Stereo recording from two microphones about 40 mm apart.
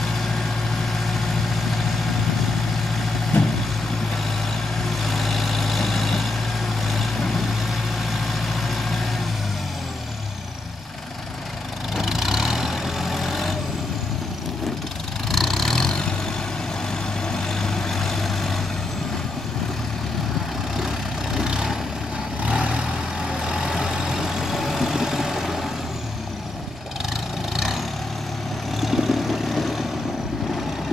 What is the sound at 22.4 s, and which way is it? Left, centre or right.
Vehicle, right.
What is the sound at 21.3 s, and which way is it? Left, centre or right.
Vehicle, centre.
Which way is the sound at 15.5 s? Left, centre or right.
Centre.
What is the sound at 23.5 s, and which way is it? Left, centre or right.
Vehicle, centre.